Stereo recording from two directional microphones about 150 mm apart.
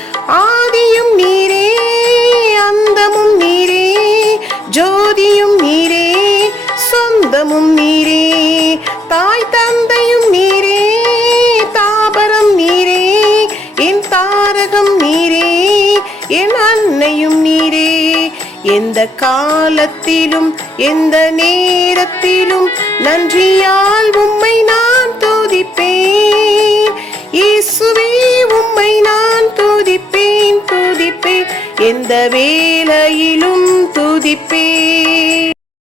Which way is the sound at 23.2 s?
5° left (ahead or behind).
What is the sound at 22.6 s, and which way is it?
Music, 20° left (ahead or behind).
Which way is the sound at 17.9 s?
5° left (ahead or behind).